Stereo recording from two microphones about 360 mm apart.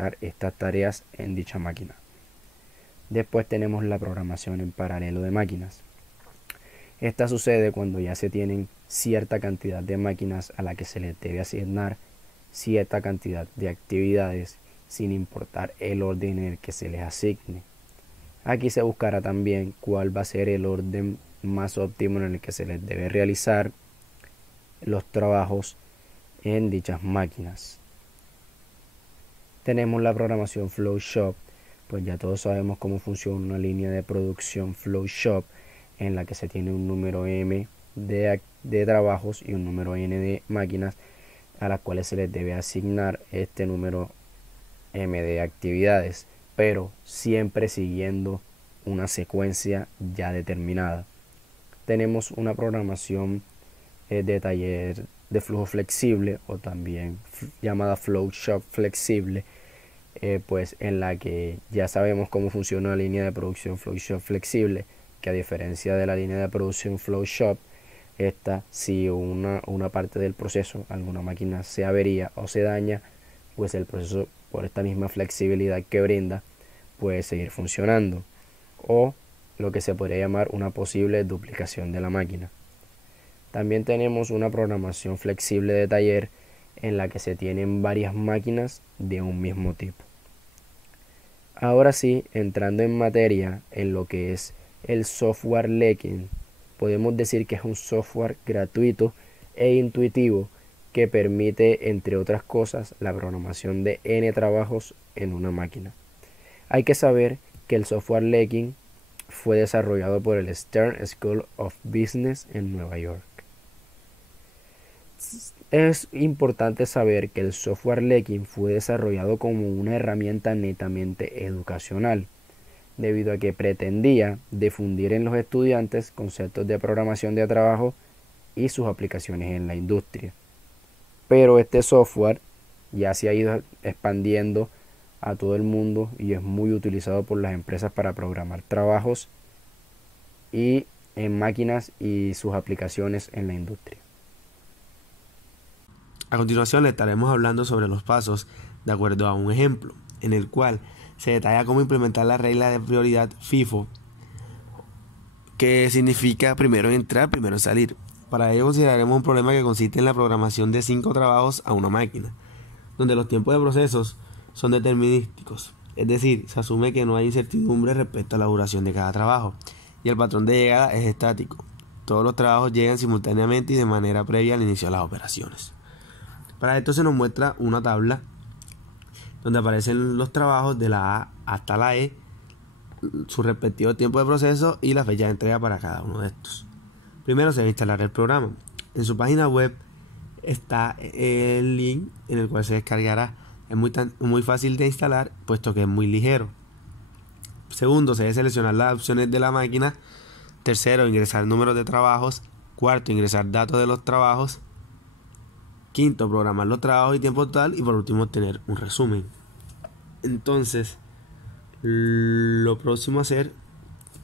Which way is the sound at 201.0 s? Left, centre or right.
Left.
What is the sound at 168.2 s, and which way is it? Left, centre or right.
Speech, centre.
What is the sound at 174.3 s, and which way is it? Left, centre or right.
Speech, centre.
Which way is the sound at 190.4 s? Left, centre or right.
Centre.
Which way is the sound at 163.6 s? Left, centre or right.
Centre.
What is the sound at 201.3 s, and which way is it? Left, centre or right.
Speech, left.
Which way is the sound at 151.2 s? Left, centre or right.
Centre.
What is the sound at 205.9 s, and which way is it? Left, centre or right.
Speech, centre.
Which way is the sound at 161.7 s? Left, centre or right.
Left.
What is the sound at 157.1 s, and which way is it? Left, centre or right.
Speech, left.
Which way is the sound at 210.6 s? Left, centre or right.
Centre.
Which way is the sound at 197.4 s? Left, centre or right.
Centre.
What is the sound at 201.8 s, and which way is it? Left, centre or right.
Speech, centre.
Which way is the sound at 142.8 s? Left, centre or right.
Centre.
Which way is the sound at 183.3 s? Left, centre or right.
Centre.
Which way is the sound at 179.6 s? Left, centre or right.
Centre.